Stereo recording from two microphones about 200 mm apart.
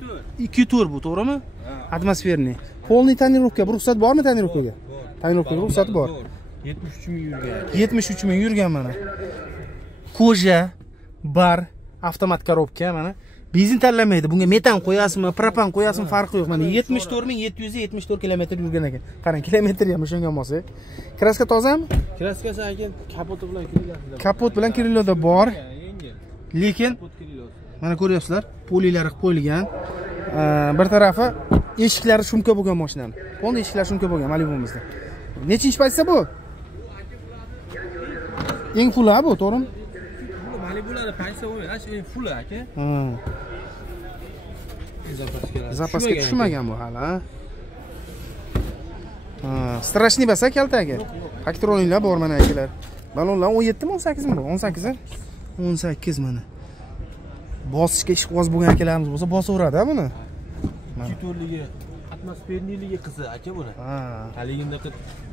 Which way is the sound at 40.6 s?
65° left (ahead or behind).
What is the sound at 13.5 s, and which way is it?
Speech, 5° right (ahead or behind).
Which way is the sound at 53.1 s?
10° right (ahead or behind).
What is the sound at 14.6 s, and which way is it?
Speech, 5° left (ahead or behind).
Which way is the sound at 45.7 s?
5° left (ahead or behind).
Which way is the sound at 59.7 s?
15° right (ahead or behind).